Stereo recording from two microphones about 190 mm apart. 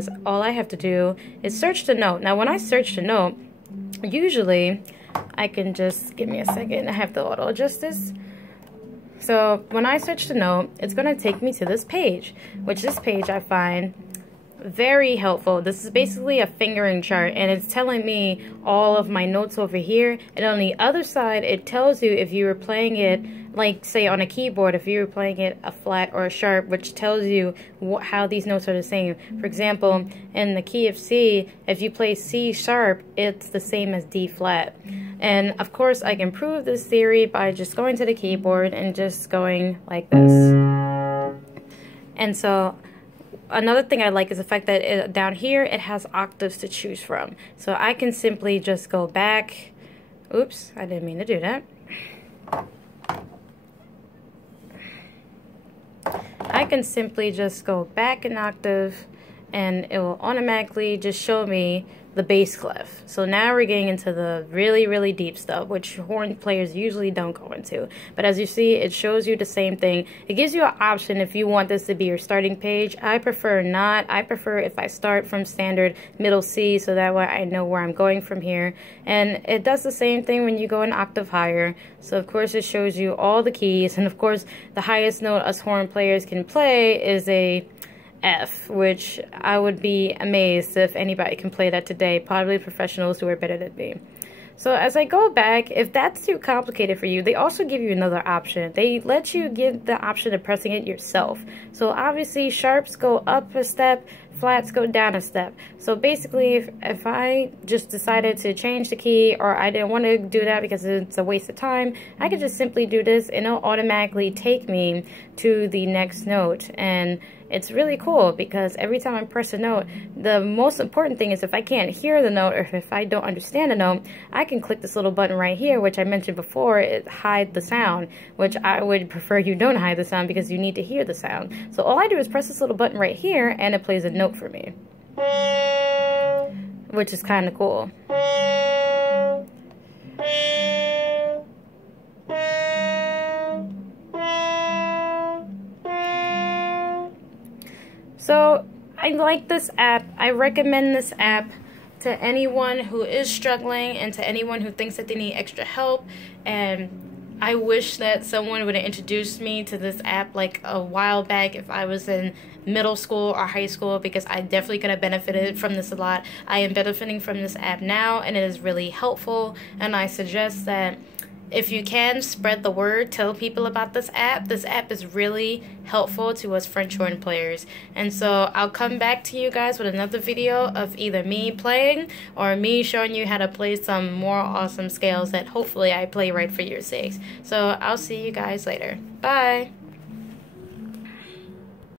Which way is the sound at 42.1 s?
5° right (ahead or behind).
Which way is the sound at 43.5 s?
5° right (ahead or behind).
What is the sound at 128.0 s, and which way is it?
A woman's voice, 10° right (ahead or behind).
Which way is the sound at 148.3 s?
10° right (ahead or behind).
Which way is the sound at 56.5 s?
5° right (ahead or behind).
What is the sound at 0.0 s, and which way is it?
A woman's voice, 5° right (ahead or behind).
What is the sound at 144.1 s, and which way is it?
Music, 25° right (ahead or behind).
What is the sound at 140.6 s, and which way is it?
Music, 30° right (ahead or behind).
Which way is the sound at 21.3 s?
10° right (ahead or behind).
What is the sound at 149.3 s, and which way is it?
A woman's voice, 15° right (ahead or behind).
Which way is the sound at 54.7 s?
15° right (ahead or behind).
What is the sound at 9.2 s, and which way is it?
A woman's voice, 10° right (ahead or behind).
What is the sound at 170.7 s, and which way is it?
A woman's voice, 5° left (ahead or behind).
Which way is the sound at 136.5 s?
10° right (ahead or behind).